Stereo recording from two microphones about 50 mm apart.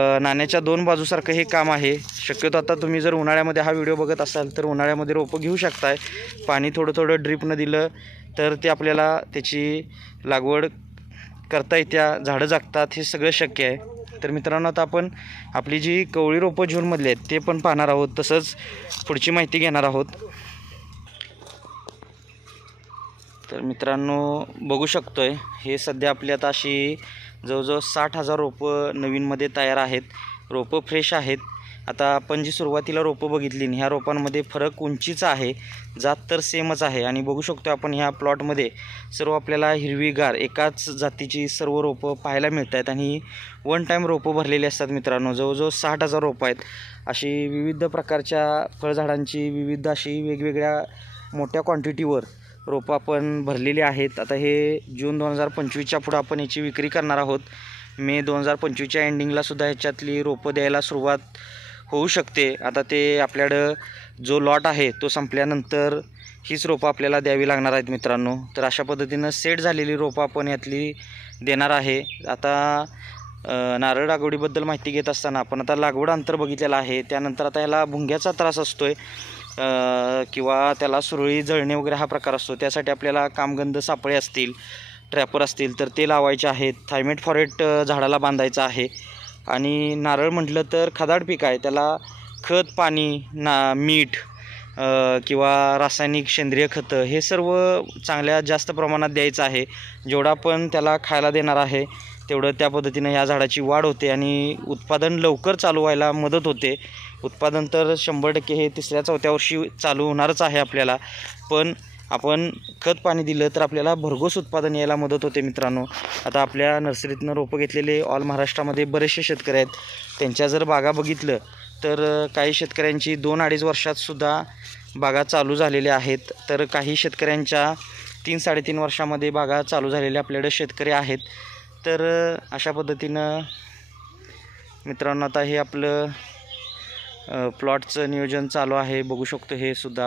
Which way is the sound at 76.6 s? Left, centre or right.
Left.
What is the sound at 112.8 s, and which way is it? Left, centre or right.
A man's voice, left.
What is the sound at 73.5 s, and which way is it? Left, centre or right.
A man's voice, centre.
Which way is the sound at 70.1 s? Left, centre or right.
Centre.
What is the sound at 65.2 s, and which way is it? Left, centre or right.
Speech, left.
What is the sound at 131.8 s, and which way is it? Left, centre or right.
Speech, left.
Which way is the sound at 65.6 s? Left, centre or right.
Left.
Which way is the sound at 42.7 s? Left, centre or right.
Left.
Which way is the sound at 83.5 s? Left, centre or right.
Left.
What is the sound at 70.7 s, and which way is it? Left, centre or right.
Speech, left.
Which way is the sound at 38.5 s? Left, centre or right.
Left.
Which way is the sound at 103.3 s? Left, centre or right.
Left.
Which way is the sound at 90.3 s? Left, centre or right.
Left.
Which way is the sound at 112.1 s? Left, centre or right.
Left.